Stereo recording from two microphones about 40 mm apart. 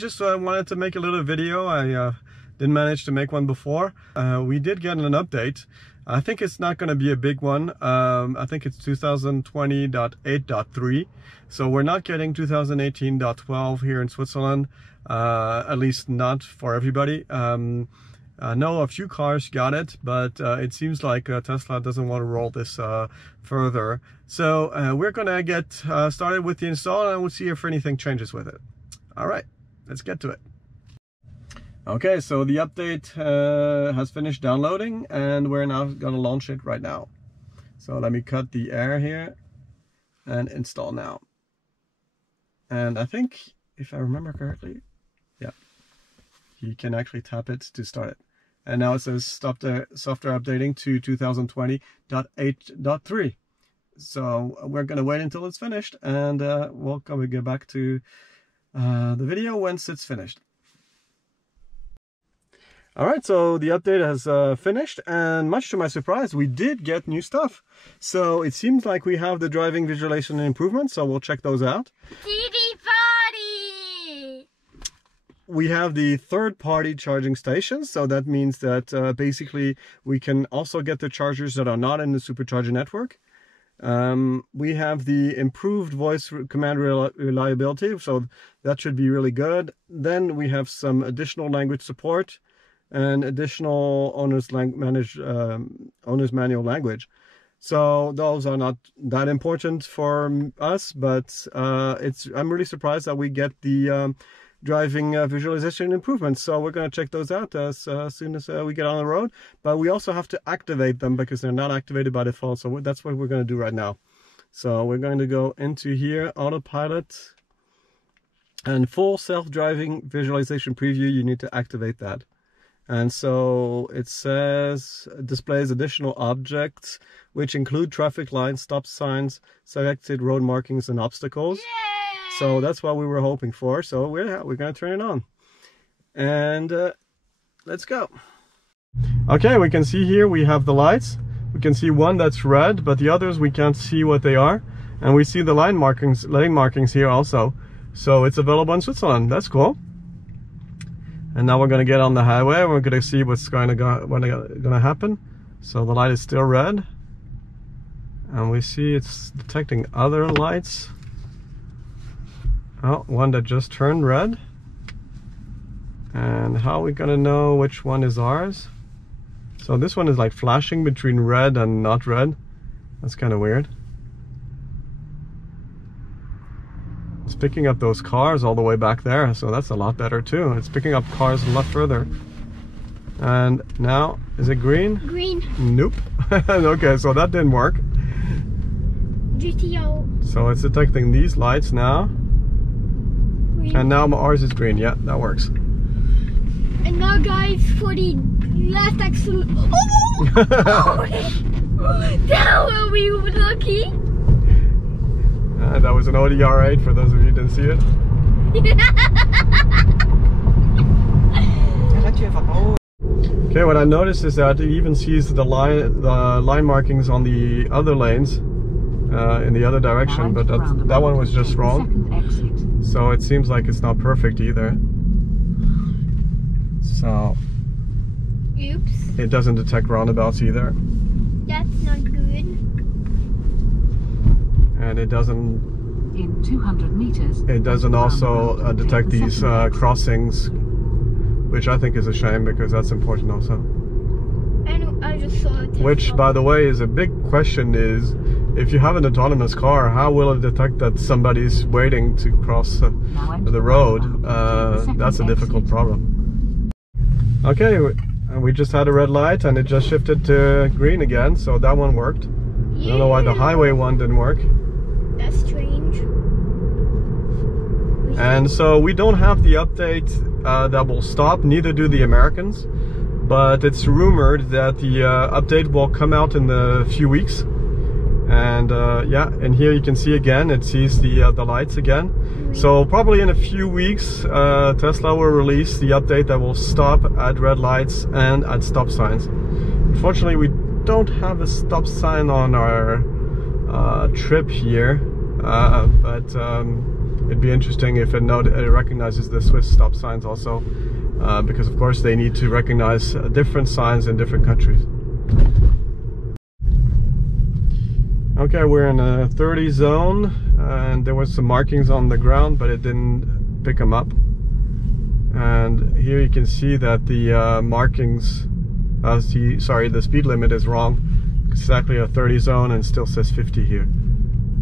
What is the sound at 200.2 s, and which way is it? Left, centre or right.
Speech, left.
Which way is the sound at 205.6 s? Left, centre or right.
Left.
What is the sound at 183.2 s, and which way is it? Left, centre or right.
Speech, left.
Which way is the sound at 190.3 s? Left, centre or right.
Left.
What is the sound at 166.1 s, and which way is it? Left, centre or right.
Speech, left.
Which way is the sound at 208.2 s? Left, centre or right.
Centre.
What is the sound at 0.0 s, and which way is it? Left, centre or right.
Speech, centre.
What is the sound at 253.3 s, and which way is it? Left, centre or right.
Speech, centre.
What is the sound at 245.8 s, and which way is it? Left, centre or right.
Speech, left.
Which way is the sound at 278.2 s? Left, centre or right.
Left.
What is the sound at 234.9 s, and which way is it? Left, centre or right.
Speech, left.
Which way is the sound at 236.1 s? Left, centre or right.
Centre.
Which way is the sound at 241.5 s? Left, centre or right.
Left.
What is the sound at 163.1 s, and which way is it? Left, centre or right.
Speech, left.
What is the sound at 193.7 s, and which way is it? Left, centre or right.
Speech, left.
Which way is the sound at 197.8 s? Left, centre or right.
Left.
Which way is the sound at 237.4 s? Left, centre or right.
Left.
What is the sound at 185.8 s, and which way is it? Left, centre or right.
Speech, left.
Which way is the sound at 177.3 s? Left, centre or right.
Left.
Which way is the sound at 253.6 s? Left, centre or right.
Left.